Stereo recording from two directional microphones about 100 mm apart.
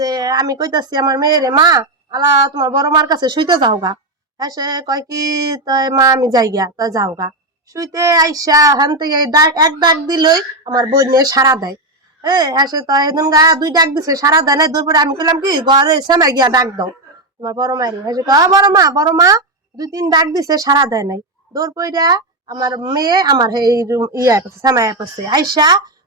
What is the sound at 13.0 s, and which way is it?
Speech, 40° right (ahead or behind).